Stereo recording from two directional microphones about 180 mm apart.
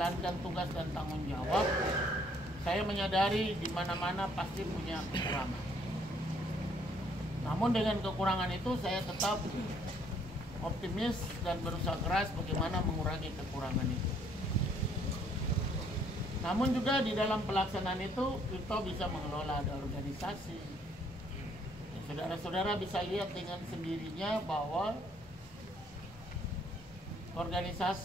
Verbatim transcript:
Dan tugas dan tanggung jawab, saya menyadari di mana-mana pasti punya kekurangan. Namun dengan kekurangan itu saya tetap optimis dan berusaha keras bagaimana mengurangi kekurangan itu. Namun juga di dalam pelaksanaan itu kita bisa mengelola ada organisasi. Saudara-saudara bisa lihat dengan sendirinya bahwa organisasi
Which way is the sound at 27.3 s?
5° left (ahead or behind).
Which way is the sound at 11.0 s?
Centre (ahead or behind).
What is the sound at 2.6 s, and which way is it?
Speech, centre (ahead or behind).